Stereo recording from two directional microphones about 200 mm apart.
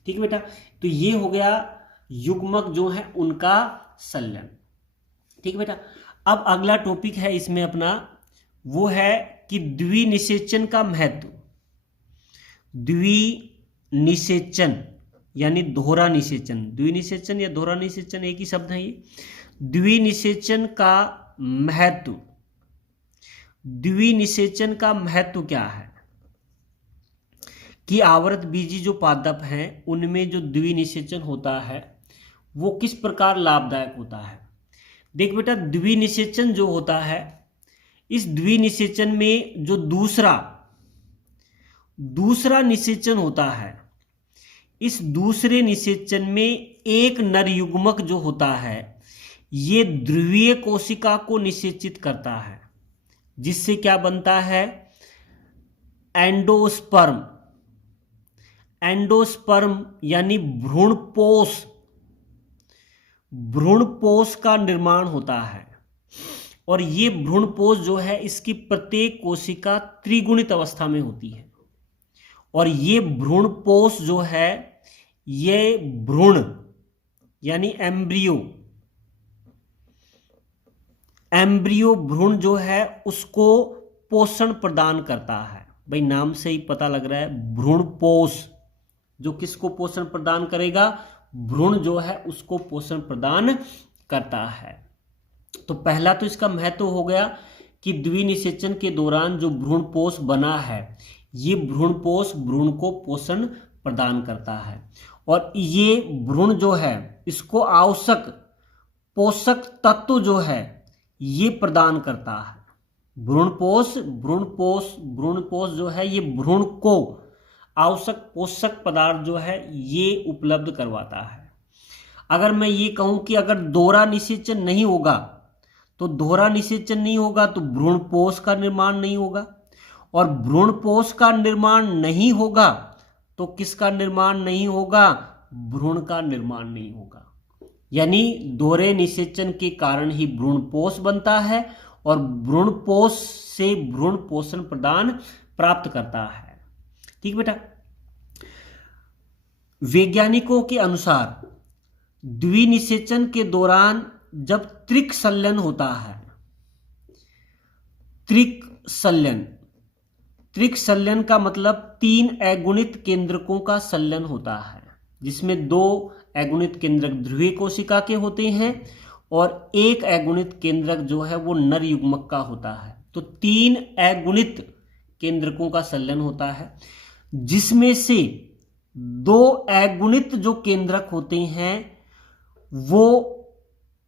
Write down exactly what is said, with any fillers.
ठीक है बेटा। तो ये हो गया युग्मक जो है उनका संलयन। ठीक है बेटा। अब अगला टॉपिक है इसमें अपना, वो है कि द्विनिषेचन का महत्व। द्विनिषेचन यानी दोहरा निषेचन, द्विनिषेचन या दोहरा निषेचन एक ही शब्द है ये। द्विनिषेचन का महत्व, द्विनिषेचन का महत्व क्या है कि आवर्त बीजी जो पादप हैं उनमें जो द्विनिषेचन होता है वो किस प्रकार लाभदायक होता है। देख बेटा, द्विनिषेचन जो होता है, इस द्विनिषेचन में जो दूसरा दूसरा निषेचन होता है, इस दूसरे निषेचन में एक नर युग्मक जो होता है ये ध्रुवीय कोशिका को निषेचित करता है, जिससे क्या बनता है, एंडोस्पर्म। एंडोस्पर्म यानी भ्रूणपोष, भ्रूणपोष का निर्माण होता है। और ये भ्रूणपोष जो है इसकी प्रत्येक कोशिका त्रिगुणित अवस्था में होती है। और ये भ्रूणपोष जो है ये भ्रूण यानी एम्ब्रियो, एम्ब्रियो भ्रूण जो है उसको पोषण प्रदान करता है। भाई नाम से ही पता लग रहा है, भ्रूणपोष जो किसको पोषण प्रदान करेगा, भ्रूण जो है उसको पोषण प्रदान करता है। तो पहला तो इसका महत्व हो गया कि द्विनिषेचन के दौरान जो भ्रूणपोष बना है ये भ्रूणपोष भ्रूण को पोषण प्रदान करता है। और ये भ्रूण जो है इसको आवश्यक पोषक तत्व जो है ये प्रदान करता है। भ्रूणपोष भ्रूणपोष भ्रूणपोष जो है ये भ्रूण को आवश्यक पोषक पदार्थ जो है ये उपलब्ध करवाता है। अगर मैं ये कहूं कि अगर दोहरा निषेचन नहीं होगा तो दोहरा निषेचन नहीं होगा तो भ्रूणपोष का निर्माण नहीं होगा, और भ्रूणपोष का निर्माण नहीं होगा तो किसका निर्माण नहीं होगा, भ्रूण का निर्माण नहीं होगा। यानी दोहरे निषेचन के कारण ही भ्रूणपोष बनता है और भ्रूणपोष से भ्रूण पोषण प्रदान प्राप्त करता है। ठीक बेटा। वैज्ञानिकों के अनुसार द्विनिषेचन के दौरान जब त्रिक संलयन होता है, त्रिक संलयन, त्रिक संलयन का मतलब तीन अगुणित केंद्रकों का संलयन होता है, जिसमें दो अगुणित केंद्रक ध्रुवीय कोशिका के होते हैं और एक अगुणित केंद्रक जो है वो नर युग्मक का होता है। तो तीन अगुणित केंद्रकों का संलयन होता है, जिसमें से दो अगुणित जो केंद्रक होते हैं वो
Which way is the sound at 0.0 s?
30° left (ahead or behind).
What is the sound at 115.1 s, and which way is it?
Speech, 25° left (ahead or behind).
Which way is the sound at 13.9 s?
50° left (ahead or behind).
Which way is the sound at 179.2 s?
25° left (ahead or behind).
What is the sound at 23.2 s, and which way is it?
Speech, 50° left (ahead or behind).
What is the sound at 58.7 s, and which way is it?
Speech, 40° left (ahead or behind).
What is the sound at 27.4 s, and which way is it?
Speech, 50° left (ahead or behind).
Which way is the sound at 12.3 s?
50° left (ahead or behind).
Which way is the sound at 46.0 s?
45° left (ahead or behind).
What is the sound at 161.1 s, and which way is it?
Speech, 25° left (ahead or behind).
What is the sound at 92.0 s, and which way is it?
Speech, 20° left (ahead or behind).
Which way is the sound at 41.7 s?
40° left (ahead or behind).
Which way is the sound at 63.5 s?
40° left (ahead or behind).